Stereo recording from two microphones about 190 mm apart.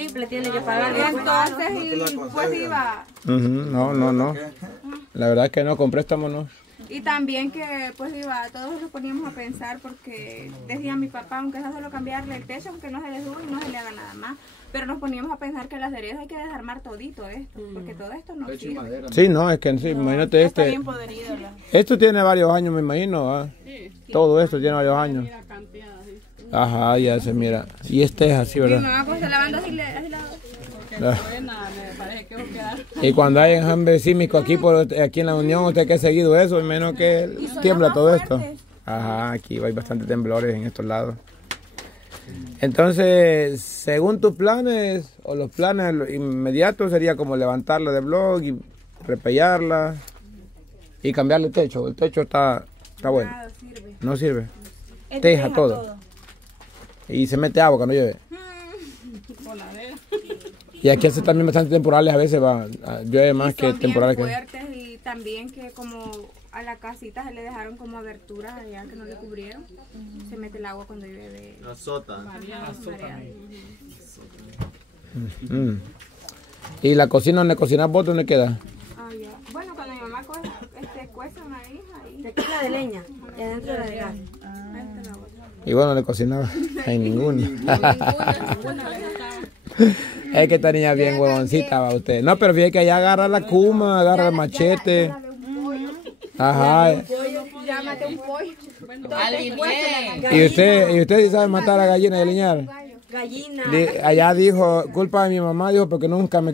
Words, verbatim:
Le tiene que pagar. Entonces, y pues iba. Uh-huh. No, no, no. La verdad es que no, con préstamos no. Y también que pues iba, todos nos poníamos a pensar porque decía mi papá, aunque sea solo cambiarle el techo, aunque no se le sube y no se le haga nada más. Pero nos poníamos a pensar que las cerezas hay que desarmar todito esto, porque todo esto no sirve. Madera, ¿no? Sí, no, es que sí, no, imagínate este. Bien podrido, ¿la? Esto tiene varios años, me imagino. ¿eh? Sí, todo esto tiene varios años. Mira, canteada, ¿sí? Ajá, ya se mira. Y este es así, ¿verdad? Sí, mamá, pues se lavando así, así la... Ah. Buena, me parece que quedar. Y cuando hay enjambre sísmico aquí por aquí en la Unión, usted que ha seguido eso, menos que tiembla todo esto. Ajá, aquí hay bastantes temblores en estos lados. Entonces, según tus planes, o los planes inmediatos, sería como levantarla de blog y repellarla y cambiarle el techo. El techo está, está bueno. No sirve. Teja todo. Y se mete agua cuando llueve. Y aquí hace también bastantes temporales, a veces va, llueve más que temporales que... fuertes y también que como a la casita se le dejaron como aberturas allá que no le cubrieron, uh-huh. Se mete el agua cuando llueve. Azota. Azota. Uh-huh. ¿Y la cocina donde cocinas vos dónde queda? Ah, ya. Bueno, cuando mi mamá cuesta, este, cuesta una hija ahí. Aquí la de leña, y adentro la de gas. Ah. Ahí está la otra. Y bueno, le cocinaba, hay ninguna. Es que esta niña bien huevoncita va usted. No, pero fíjate que allá agarra la cuma, agarra el machete. Ajá. Ya maté un pollo. ¿Y usted, y usted sí sabe matar a gallina y aliñar? Gallina. Allá dijo, culpa de mi mamá, dijo, porque nunca me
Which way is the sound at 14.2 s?
15° left (ahead or behind).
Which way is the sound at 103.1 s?
30° right (ahead or behind).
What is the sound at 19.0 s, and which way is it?
Speech, 20° left (ahead or behind).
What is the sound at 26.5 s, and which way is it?
Speech, 25° left (ahead or behind).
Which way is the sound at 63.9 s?
25° left (ahead or behind).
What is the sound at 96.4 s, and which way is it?
Speech, 25° left (ahead or behind).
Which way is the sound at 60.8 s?
25° left (ahead or behind).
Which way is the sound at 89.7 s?
25° left (ahead or behind).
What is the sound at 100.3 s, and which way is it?
A man's voice, 35° left (ahead or behind).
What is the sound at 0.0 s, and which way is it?
Speech, 10° right (ahead or behind).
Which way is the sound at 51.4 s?
20° right (ahead or behind).